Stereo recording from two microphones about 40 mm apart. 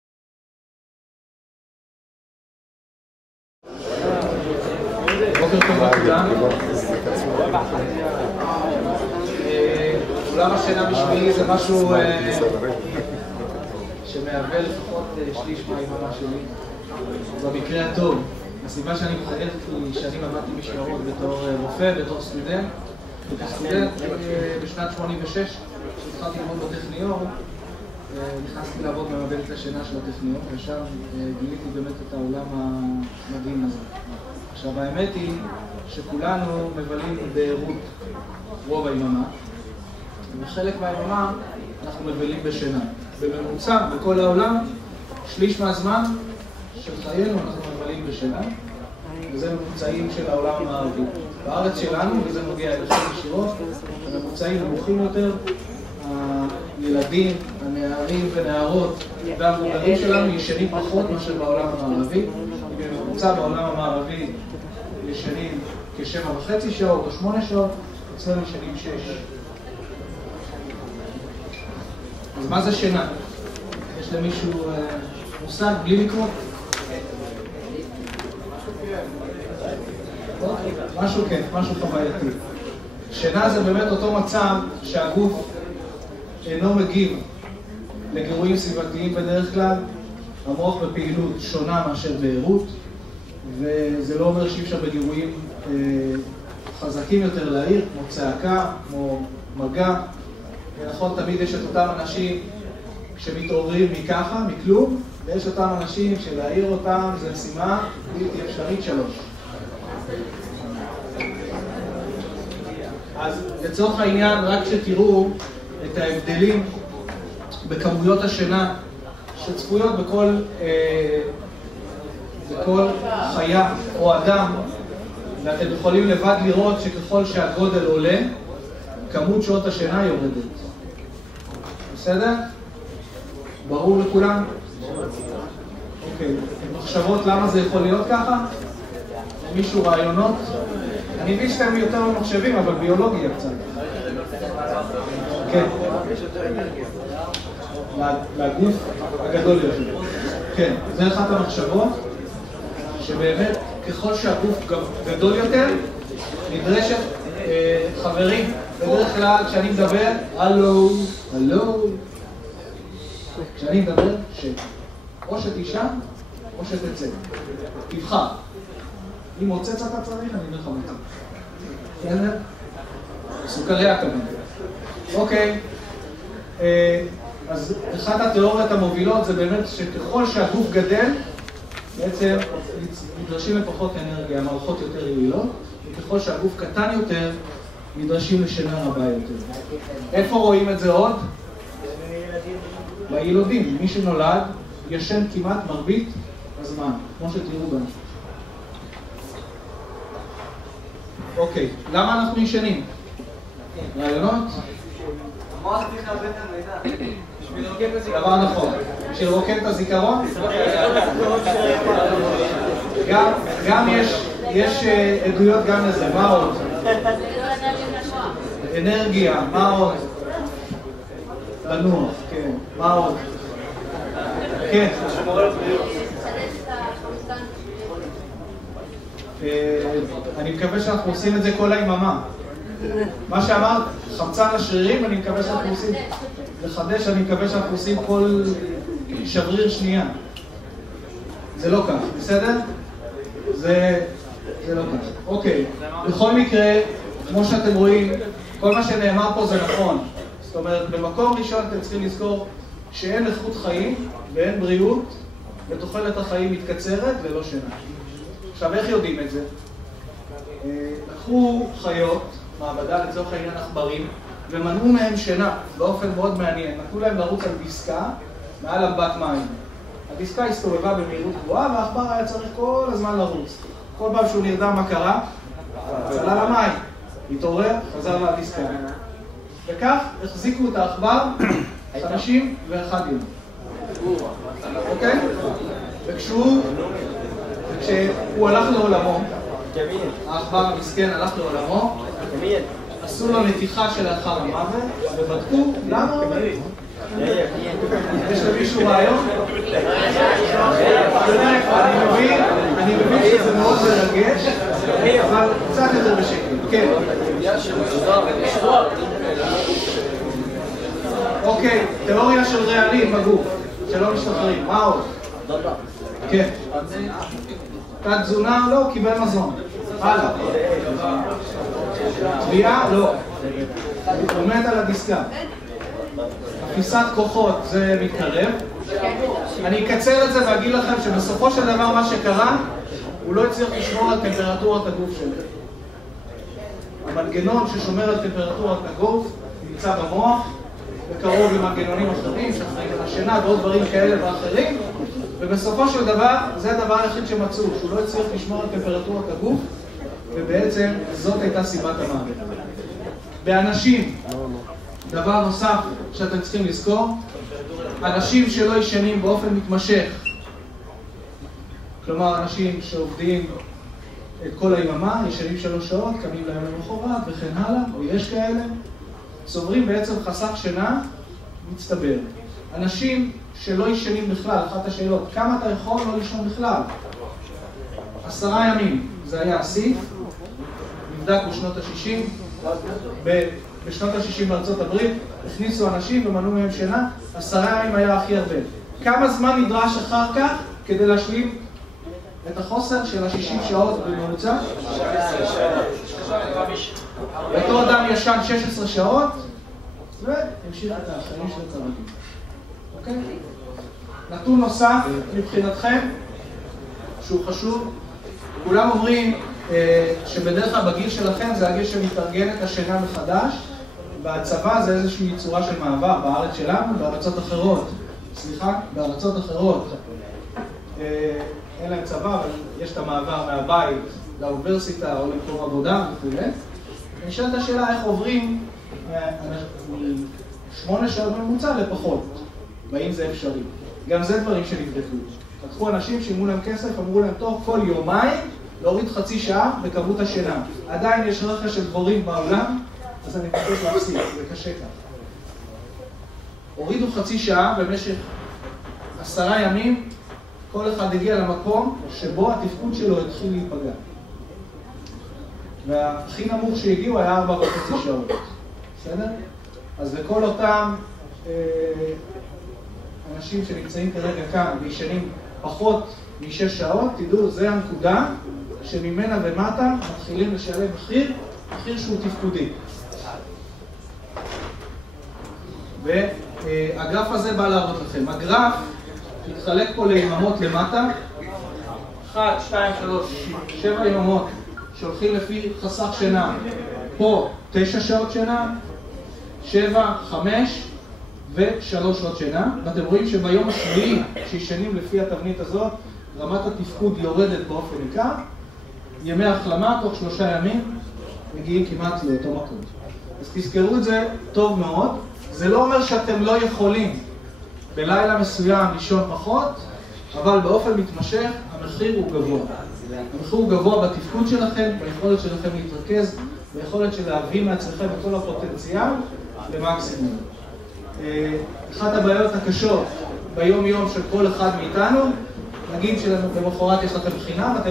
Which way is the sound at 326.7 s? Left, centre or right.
Centre.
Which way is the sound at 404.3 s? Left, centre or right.
Centre.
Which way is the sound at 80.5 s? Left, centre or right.
Centre.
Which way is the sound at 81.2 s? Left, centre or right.
Centre.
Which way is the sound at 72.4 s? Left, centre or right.
Centre.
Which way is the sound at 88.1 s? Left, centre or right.
Centre.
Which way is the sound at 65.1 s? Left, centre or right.
Centre.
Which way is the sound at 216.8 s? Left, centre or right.
Right.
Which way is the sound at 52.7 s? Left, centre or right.
Centre.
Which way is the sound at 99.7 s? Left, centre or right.
Centre.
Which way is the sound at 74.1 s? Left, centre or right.
Centre.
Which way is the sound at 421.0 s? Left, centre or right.
Centre.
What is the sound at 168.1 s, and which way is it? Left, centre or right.
Speech, centre.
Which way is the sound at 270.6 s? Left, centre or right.
Centre.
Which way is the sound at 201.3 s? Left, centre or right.
Centre.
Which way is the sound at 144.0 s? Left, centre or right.
Centre.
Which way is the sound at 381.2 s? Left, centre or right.
Centre.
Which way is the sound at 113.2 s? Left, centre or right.
Centre.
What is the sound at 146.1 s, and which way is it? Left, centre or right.
A man's voice, centre.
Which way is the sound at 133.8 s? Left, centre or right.
Centre.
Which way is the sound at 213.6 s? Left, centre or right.
Centre.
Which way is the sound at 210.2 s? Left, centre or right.
Centre.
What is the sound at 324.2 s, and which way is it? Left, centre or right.
A man's voice, centre.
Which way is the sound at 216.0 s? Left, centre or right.
Centre.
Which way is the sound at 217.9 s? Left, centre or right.
Centre.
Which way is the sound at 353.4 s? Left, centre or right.
Centre.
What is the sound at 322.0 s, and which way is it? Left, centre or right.
A man's voice, centre.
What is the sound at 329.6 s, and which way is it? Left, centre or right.
A man's voice, centre.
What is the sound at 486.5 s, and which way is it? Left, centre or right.
A man's voice, centre.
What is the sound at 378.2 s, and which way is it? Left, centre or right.
A man's voice, centre.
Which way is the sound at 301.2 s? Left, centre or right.
Centre.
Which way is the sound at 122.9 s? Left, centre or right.
Centre.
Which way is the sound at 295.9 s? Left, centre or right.
Centre.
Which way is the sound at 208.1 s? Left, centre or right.
Centre.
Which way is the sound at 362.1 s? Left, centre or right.
Centre.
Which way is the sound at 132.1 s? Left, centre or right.
Centre.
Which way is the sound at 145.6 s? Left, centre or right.
Right.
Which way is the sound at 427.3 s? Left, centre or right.
Centre.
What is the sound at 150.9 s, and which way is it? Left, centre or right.
A man's voice, centre.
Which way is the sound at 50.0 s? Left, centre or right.
Centre.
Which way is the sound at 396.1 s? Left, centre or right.
Centre.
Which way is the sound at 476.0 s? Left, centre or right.
Centre.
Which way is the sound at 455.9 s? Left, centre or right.
Centre.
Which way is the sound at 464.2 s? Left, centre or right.
Centre.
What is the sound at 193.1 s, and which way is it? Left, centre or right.
A man's voice, centre.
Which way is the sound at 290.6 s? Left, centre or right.
Centre.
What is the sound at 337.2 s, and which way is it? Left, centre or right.
A man's voice, centre.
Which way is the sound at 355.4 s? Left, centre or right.
Centre.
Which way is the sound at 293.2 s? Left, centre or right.
Centre.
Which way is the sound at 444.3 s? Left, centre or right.
Centre.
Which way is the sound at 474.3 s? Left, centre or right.
Right.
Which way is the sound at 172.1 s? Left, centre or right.
Centre.